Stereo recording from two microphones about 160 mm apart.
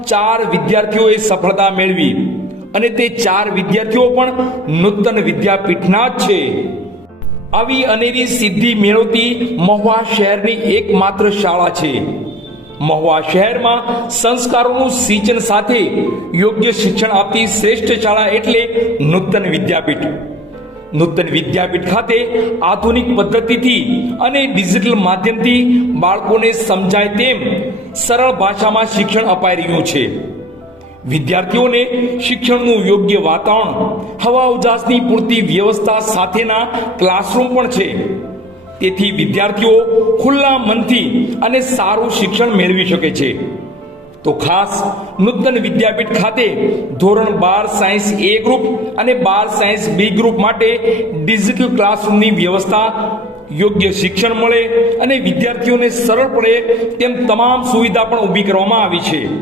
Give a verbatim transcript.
ચાર વિદ્યાર્થીઓએ સફળતા મેળવી અને તે ચાર વિદ્યાર્થીઓ પણ નૂતન વિદ્યાપીઠના જ છે. આવી અનેરી સિદ્ધિ મેળવતી મહુવા શહેરની એકમાત્ર શાળા છે. મહુવા શહેરમાં સંસ્કારોનું સિંચન સાથે યોગ્ય શિક્ષણ આપતી શ્રેષ્ઠ શાળા એટલે નૂતન વિદ્યાપીઠ. નૂતન વિદ્યાપીઠ ખાતે આધુનિક પદ્ધતિથી અને ડિજિટલ માધ્યમથી બાળકોને સમજાય તેમ સરળ ભાષામાં શિક્ષણ અપાઈ રહ્યું છે. વિદ્યાર્થીઓને શિક્ષણનું યોગ્ય વાતાવરણ, હવા ઉજાસની પૂરતી વ્યવસ્થા સાથેના ક્લાસરૂમ પણ છે. તેથી વિદ્યાર્થીઓ ખુલ્લા મનથી અને સારું શિક્ષણ મેળવી શકે છે. તો ખાસ નૂતન વિદ્યાપીઠ ખાતે ધોરણ બાર સાયન્સ એ ગ્રુપ અને બાર સાયન્સ બી ગ્રુપ માટે ડિજિટલ ક્લાસરૂમની વ્યવસ્થા, યોગ્ય શિક્ષણ મળે અને વિદ્યાર્થીઓને સરળ પડે તેમ તમામ સુવિધા પણ ઊભી કરવામાં આવી છે.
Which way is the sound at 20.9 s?
40° right (ahead or behind).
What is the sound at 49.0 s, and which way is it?
A man's voice, 40° right (ahead or behind).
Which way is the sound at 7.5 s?
40° right (ahead or behind).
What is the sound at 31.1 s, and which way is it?
A man's voice, 45° right (ahead or behind).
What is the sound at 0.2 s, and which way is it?
A man's voice, 45° right (ahead or behind).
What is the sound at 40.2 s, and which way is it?
A man's voice, 50° right (ahead or behind).